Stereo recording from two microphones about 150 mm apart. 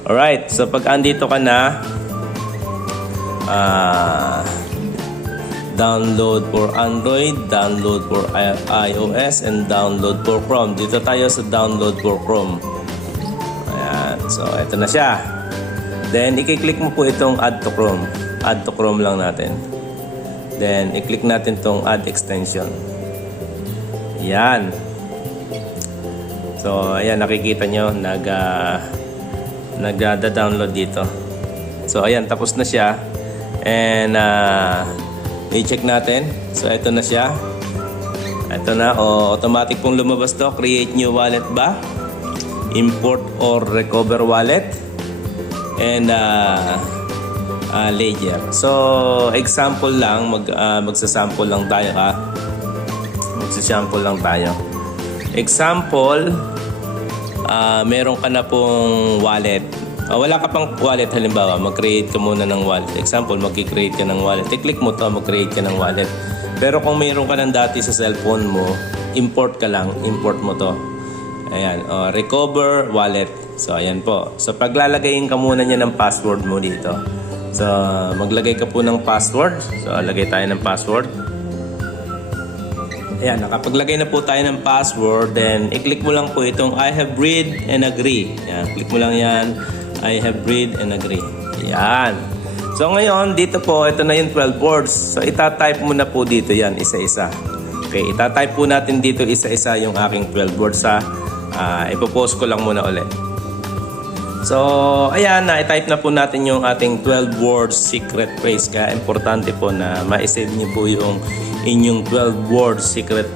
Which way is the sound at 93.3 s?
5° left (ahead or behind).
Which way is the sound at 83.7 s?
45° left (ahead or behind).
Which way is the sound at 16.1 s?
20° left (ahead or behind).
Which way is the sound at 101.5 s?
Centre (ahead or behind).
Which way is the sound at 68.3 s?
20° left (ahead or behind).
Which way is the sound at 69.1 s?
35° left (ahead or behind).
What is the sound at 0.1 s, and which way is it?
A man's voice, 5° left (ahead or behind).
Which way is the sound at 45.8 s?
40° left (ahead or behind).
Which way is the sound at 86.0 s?
40° left (ahead or behind).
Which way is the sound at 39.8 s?
50° left (ahead or behind).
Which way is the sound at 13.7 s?
25° left (ahead or behind).